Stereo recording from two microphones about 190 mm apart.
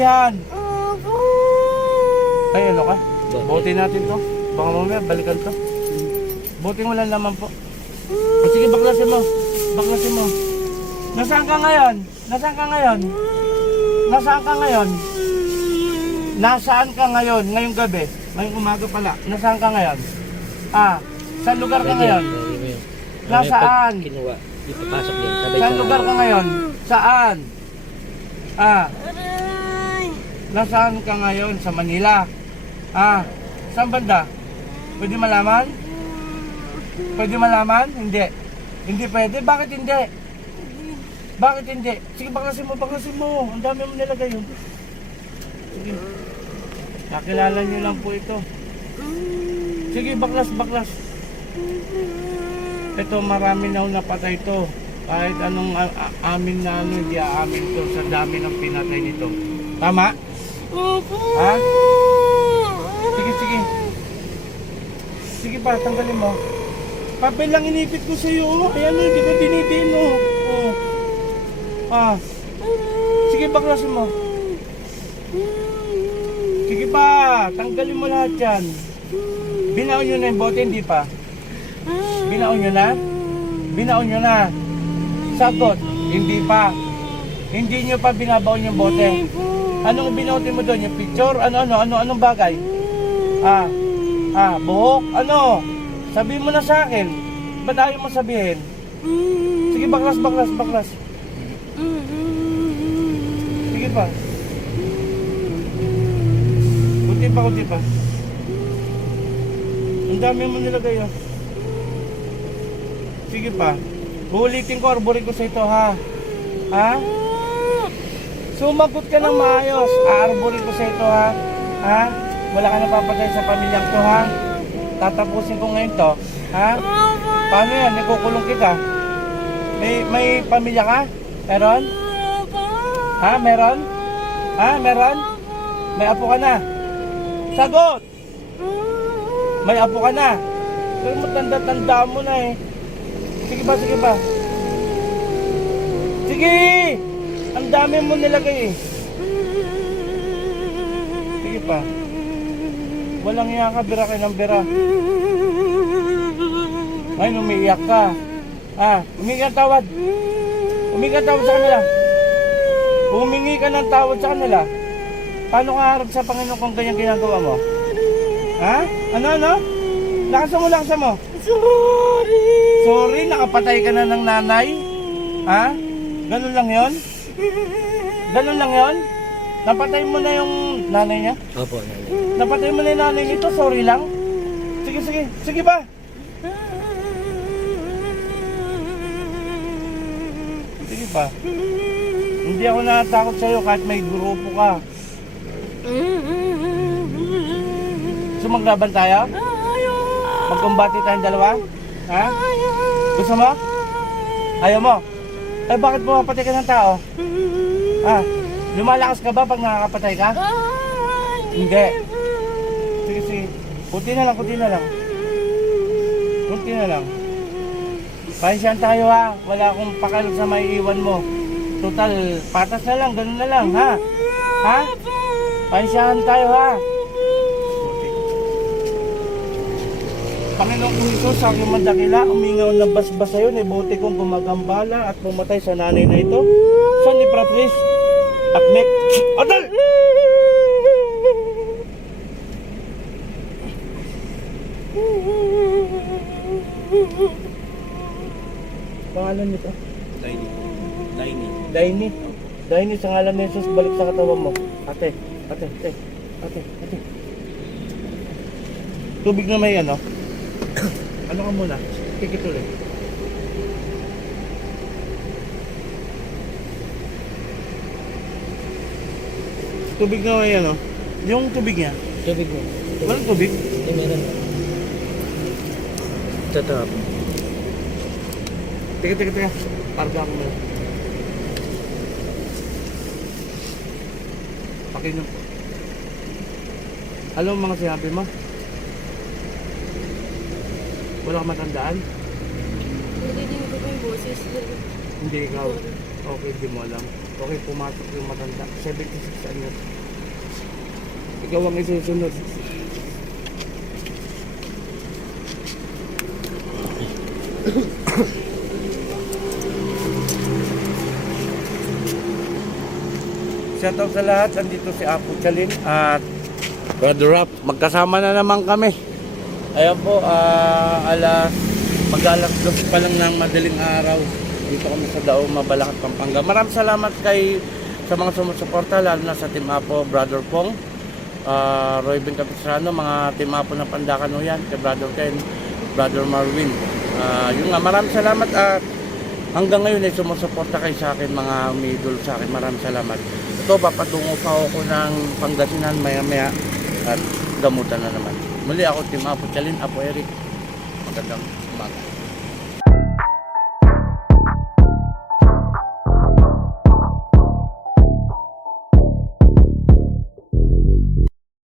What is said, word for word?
Yan. Ay, ano ka? Buti natin to. Baka mamaya, balikan to. Buti mo lang naman po. O, sige, baklasin mo. Baklasin mo. Nasaan ka ngayon? Nasaan ka ngayon? Nasaan ka ngayon? Nasaan ka ngayon? Ngayong gabi? Ngayong umaga pala. Nasaan ka ngayon? Ah, saan lugar ka ngayon? Nasaan? Kinuha. Ipapasok yan. Saan lugar ka ngayon? Saan? Ah. Nasaan ka ngayon? Sa Manila. Ah. Saan banda? Pwede malaman? Pwede malaman? Hindi. Hindi pwede? Bakit hindi? Bakit hindi? Sige, baklasin mo, baklasin mo. Ang dami mo nilagay yun. Sige. Nakilala nyo lang po ito. Sige, baklas, baklas. Ito, marami na napatay ito. Kahit anong amin na ano, hindi aamin ito sa dami ng pinatay nito. Tama? Ha? Sige, sige. Sige pa, tanggalin mo. Papel lang inipit ko sa'yo. Oh. Ayan o, hindi ko binitin. Oh. Oh. Ah. Sige, baklasin mo. Sige pa, tanggalin mo lahat yan. Binaon nyo na yung bote, hindi pa? Binaon nyo na? Binaon nyo na? Sagot, hindi pa. Hindi nyo pa binabaon yung bote. Anong binote mo doon? Yung picture? Ano, ano, ano, anong bagay? Ah, ah, buhok? Ano? Sabihin mo na sa akin. Ba't ayaw mo sabihin? Sige, baklas, baklas, baklas. Sige pa. Kunti pa, kunti pa. Ang dami mo nilagay ah. Sige pa. Ulitin ko, arborin ko sa ito ha. Ha? Sumagot ka ng maayos. Aarborin ko sa ito ha. Ha? Wala ka napapatay sa pamilyang to ha. Tatapusin ko ngayon to. Ha? Paano yan? Ikukulong kita. May, may pamilya ka? Meron? Ha? Meron? Ha? Meron? May apo ka na? Sagot! May apo ka na? Pero mo tanda-tanda mo na eh. Sige ba, sige ba? Sige! Ang dami mo nilagay eh. Sige pa. Walang iya ka, bira kayo ng bira. Ngayon umiiyak ka. Ah, humingi ka ng tawad. Humingi ka ng tawad sa kanila. Humingi ka ng tawad sa kanila. Paano ka harap sa Panginoon kung ganyan ginagawa mo? Ha? Ano, ano? Lakasan mo, lakasan mo. Sorry! Sorry, nakapatay ka na ng nanay? Ha? Ganun lang yon? Ganun lang yon? Napatay mo na yung nanay niya? Opo, nanay. Napatay mo na yung nanay nito, sorry lang? Sige, sige, sige ba? Sige pa. Hindi ako natatakot sa'yo kahit may grupo ka. Gusto maglaban tayo? Magkumbati tayong dalawa? Ha? Gusto mo? Ayaw mo? Eh bakit pumapatay ka ng tao? Ah, lumalakas ka ba pag nakakapatay ka? Hindi. Sige, sige. Kunti na lang, kunti na lang. Kunti na lang. Pahinsyaan tayo ha. Wala akong pakialam sa maiiwan mo. Total, patas na lang, ganun na lang ha. Ha? Pahinsyaan tayo ha. Panginoong Jesus, sa aking madakila, umingaw ng basbas sa'yo, nibuti kong gumagambala at pumatay sa nanay na ito. Son ni Patrice at Mek. Adal! Pangalan nito? Daini. Daini. Daini. Daini, sa ngalan ni Jesus, balik sa katawan mo. Ate, ate, ate, ate, ate. Tubig na may ano? Ano ka muna? Kikituloy. Tubig na may ano? Yung tubig niya? Tubig mo. Walang tubig? Eh, meron. Tatap. Teka, teka, teka. Parga ako muna. Pakinom po. Alam mo mga sinabi mo? Wala kang matandaan? Hindi din ko yung boses. Hindi ikaw? Okay, di mo alam. Okay, pumatok yung matanda. seventy-six anyos. Ikaw ang isusunod. Shoutout sa lahat. Nandito si Apo Chalin at Brother Rap. Magkasama na naman kami. Ayan po, uh, alas, mag-alas dos pa lang ng madaling araw. Dito kami sa Dauma, Balakat, Pampanga. Maraming salamat kay sa mga sumusuporta, lalo na sa Team Apo, Brother Pong, uh, Roy Ben Capistrano, mga Team Apo na Pandakan yan, kay Brother Ken, Brother Marvin. Uh, yun nga, maraming salamat at hanggang ngayon ay sumusuporta kayo sa akin, mga umidol sa akin. Maraming salamat. Ito, papatungo pa ako ng Pangasinan maya-maya at gamutan na naman. Muli ako, Team Apo Chalin, Apo Eric. Magandang umaga.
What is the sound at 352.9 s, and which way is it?
Music, centre (ahead or behind).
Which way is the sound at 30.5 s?
25° right (ahead or behind).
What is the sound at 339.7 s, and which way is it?
Speech, 25° right (ahead or behind).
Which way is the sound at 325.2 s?
15° right (ahead or behind).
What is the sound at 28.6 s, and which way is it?
Speech, 35° right (ahead or behind).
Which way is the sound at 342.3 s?
10° right (ahead or behind).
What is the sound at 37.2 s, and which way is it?
Speech, 25° right (ahead or behind).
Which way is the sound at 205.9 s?
25° right (ahead or behind).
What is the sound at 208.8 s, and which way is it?
Speech, 25° right (ahead or behind).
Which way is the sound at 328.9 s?
10° right (ahead or behind).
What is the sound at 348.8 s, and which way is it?
Speech, centre (ahead or behind).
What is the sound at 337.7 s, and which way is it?
A man's voice, 10° right (ahead or behind).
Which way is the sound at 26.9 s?
25° right (ahead or behind).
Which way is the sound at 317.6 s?
10° right (ahead or behind).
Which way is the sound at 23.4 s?
30° right (ahead or behind).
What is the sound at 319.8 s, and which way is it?
Speech, 25° right (ahead or behind).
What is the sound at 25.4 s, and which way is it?
Speech, 25° right (ahead or behind).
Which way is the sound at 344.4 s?
5° right (ahead or behind).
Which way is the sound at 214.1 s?
25° right (ahead or behind).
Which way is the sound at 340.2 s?
10° right (ahead or behind).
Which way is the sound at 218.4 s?
25° right (ahead or behind).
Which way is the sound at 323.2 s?
60° right (ahead or behind).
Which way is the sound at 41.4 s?
25° right (ahead or behind).